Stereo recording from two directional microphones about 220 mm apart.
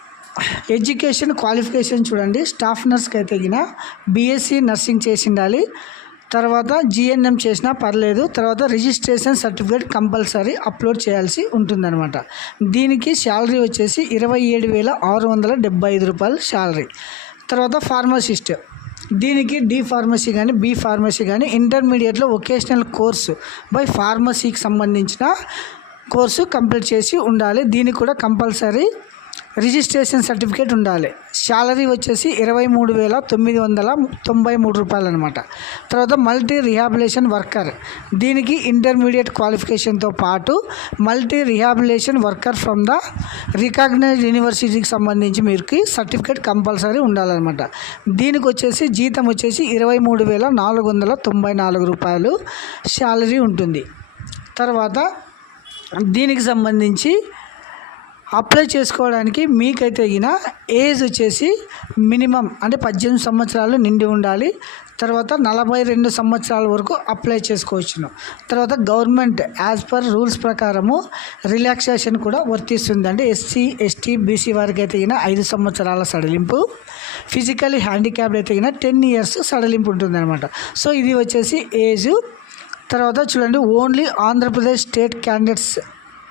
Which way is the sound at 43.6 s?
50° left (ahead or behind).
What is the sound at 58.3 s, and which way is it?
Speech, 50° left (ahead or behind).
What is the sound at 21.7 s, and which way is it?
Speech, 45° left (ahead or behind).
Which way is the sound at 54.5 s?
45° left (ahead or behind).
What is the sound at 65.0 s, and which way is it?
Speech, 45° left (ahead or behind).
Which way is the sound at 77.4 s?
45° left (ahead or behind).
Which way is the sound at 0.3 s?
45° left (ahead or behind).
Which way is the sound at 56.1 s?
50° left (ahead or behind).